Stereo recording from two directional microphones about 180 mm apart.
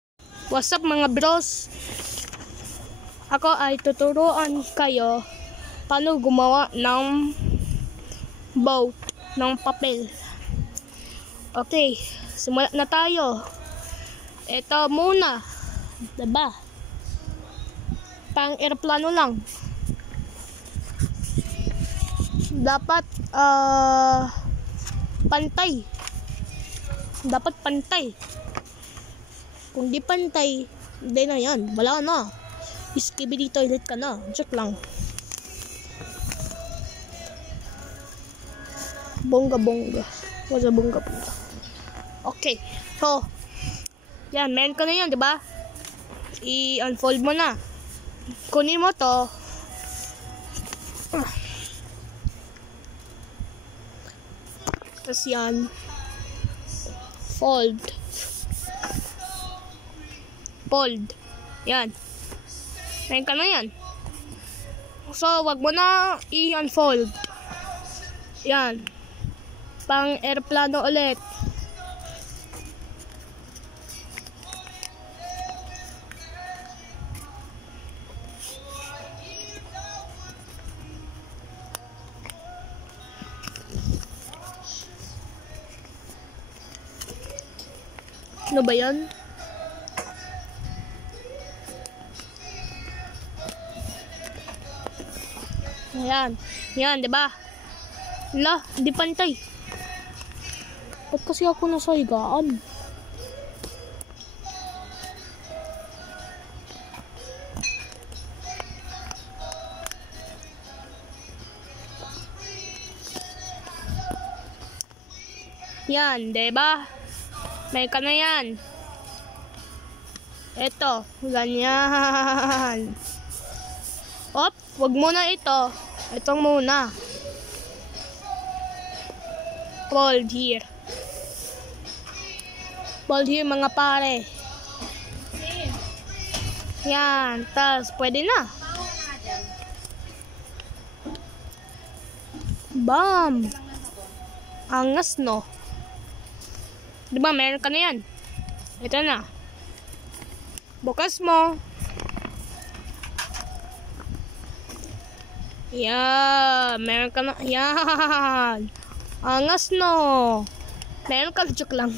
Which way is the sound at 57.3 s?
25° left (ahead or behind).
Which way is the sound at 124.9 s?
Centre (ahead or behind).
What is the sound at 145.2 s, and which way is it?
Speech, 10° right (ahead or behind).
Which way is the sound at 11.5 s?
10° left (ahead or behind).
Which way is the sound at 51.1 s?
15° left (ahead or behind).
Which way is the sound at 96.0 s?
5° right (ahead or behind).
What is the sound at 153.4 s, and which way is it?
Bird, 30° right (ahead or behind).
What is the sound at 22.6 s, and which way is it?
Speech, 15° left (ahead or behind).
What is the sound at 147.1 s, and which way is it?
Speech, 5° left (ahead or behind).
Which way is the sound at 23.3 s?
20° left (ahead or behind).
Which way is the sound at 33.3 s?
30° left (ahead or behind).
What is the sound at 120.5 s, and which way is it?
Speech, 10° left (ahead or behind).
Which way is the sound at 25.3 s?
20° left (ahead or behind).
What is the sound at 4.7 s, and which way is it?
Speech, 20° left (ahead or behind).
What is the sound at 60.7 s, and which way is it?
Speech, 10° left (ahead or behind).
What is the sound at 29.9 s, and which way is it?
A woman's voice, 35° left (ahead or behind).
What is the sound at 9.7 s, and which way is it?
Speech, 25° left (ahead or behind).